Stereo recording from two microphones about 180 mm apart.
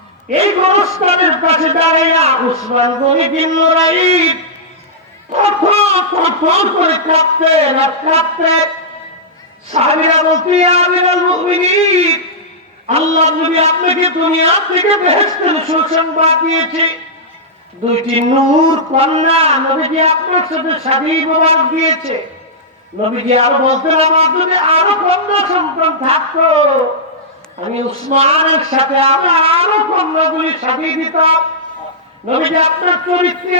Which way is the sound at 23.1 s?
35° right (ahead or behind).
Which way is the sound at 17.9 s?
35° right (ahead or behind).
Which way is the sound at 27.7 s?
35° right (ahead or behind).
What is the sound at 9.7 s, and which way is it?
A man's voice, 35° right (ahead or behind).